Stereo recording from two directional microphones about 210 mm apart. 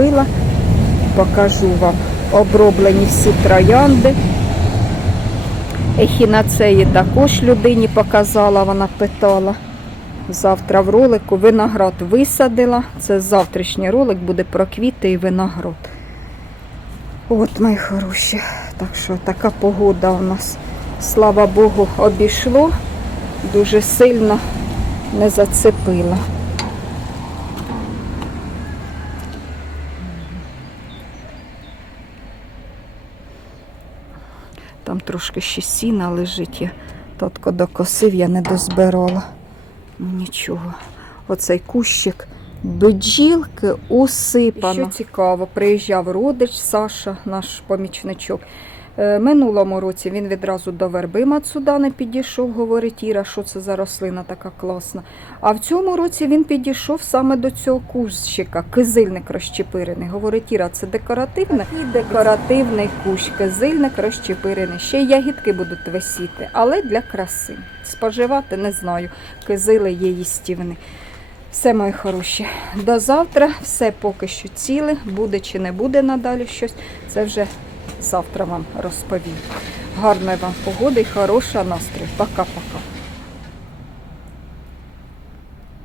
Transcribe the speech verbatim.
Покажу вам оброблені всі троянди. Ехінацеї також людині показала, вона питала. Завтра в ролику виноград висадила. Це завтрашній ролик буде про квіти і виноград. От, мої хороші. Так що така погода у нас, слава Богу, обійшло. Дуже сильно не зацепила. Там трошки ще сіна лежить. Я татко докосив, я не дозбирала. Нічого. Оцей кущик бджілки усипано. Що цікаво, приїжджав родич Саша, наш помічничок. Минулому році він відразу до верби Мацудани підійшов, говорить: Іра, що це за рослина така класна. А в цьому році він підійшов саме до цього кущика, кизильник розчепирений. Говорить: Іра, це декоративне? І декоративний кущ, кизильник розчепирений. Ще й ягідки будуть висіти, але для краси. Споживати не знаю, кизили є їстівні. Все, мої хороші, до завтра. Все поки що ціле, буде чи не буде надалі щось, це вже завтра вам розповім. Гарної вам погоди і хорошого настрою. Пока-пока.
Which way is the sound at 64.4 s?
10° right (ahead or behind).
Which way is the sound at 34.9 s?
5° right (ahead or behind).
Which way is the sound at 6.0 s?
5° left (ahead or behind).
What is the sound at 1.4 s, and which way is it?
Speech, 15° left (ahead or behind).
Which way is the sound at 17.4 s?
15° left (ahead or behind).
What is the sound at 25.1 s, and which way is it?
A woman's voice, 10° right (ahead or behind).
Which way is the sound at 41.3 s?
15° left (ahead or behind).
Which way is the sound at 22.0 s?
10° left (ahead or behind).